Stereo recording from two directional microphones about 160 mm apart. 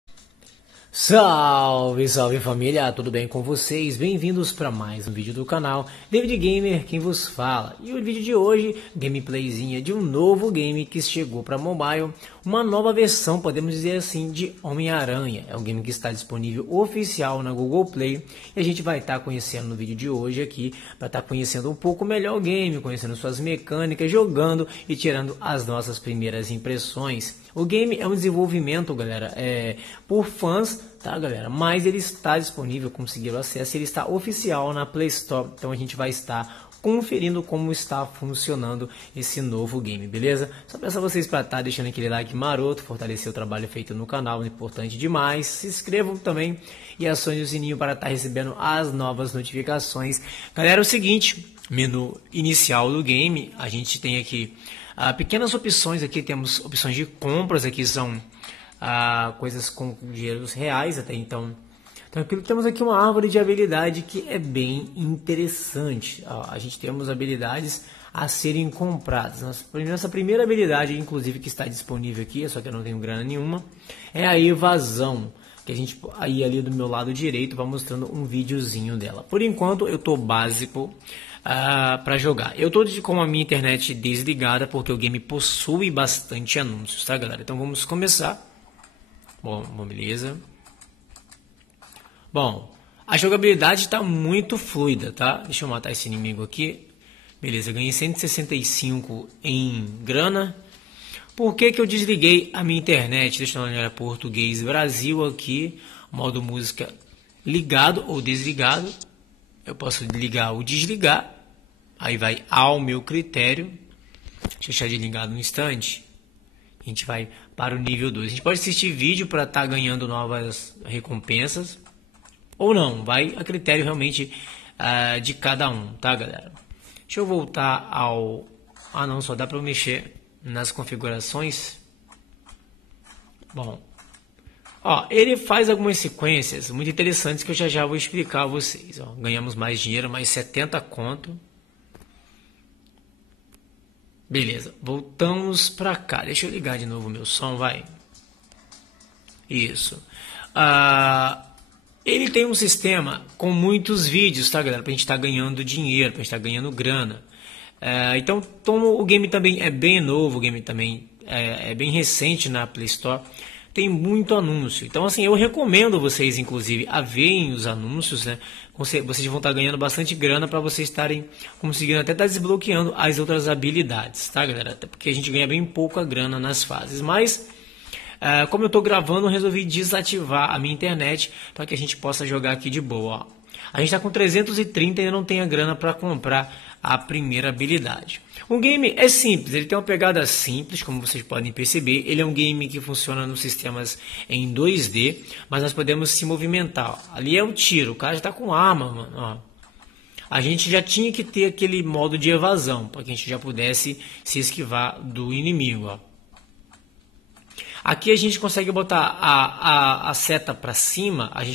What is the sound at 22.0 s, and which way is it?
Speech, 5° left (ahead or behind).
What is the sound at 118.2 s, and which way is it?
A man's voice, 25° left (ahead or behind).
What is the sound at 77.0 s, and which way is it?
Speech, centre (ahead or behind).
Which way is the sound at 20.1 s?
10° left (ahead or behind).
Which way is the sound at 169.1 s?
5° left (ahead or behind).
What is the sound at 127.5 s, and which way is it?
Speech, 5° left (ahead or behind).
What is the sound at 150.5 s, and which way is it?
A man's voice, 15° left (ahead or behind).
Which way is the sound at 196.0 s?
20° left (ahead or behind).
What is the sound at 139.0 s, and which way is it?
A man's voice, 20° left (ahead or behind).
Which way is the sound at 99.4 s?
5° left (ahead or behind).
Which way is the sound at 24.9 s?
Centre (ahead or behind).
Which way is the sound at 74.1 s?
25° left (ahead or behind).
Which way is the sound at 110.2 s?
5° left (ahead or behind).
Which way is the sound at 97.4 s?
20° left (ahead or behind).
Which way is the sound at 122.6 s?
10° left (ahead or behind).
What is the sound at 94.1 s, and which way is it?
A man's voice, 10° left (ahead or behind).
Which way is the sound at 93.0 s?
5° left (ahead or behind).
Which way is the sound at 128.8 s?
25° left (ahead or behind).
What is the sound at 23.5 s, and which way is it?
A man's voice, 5° left (ahead or behind).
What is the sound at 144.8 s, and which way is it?
A man's voice, centre (ahead or behind).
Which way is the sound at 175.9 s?
15° left (ahead or behind).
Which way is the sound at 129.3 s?
20° left (ahead or behind).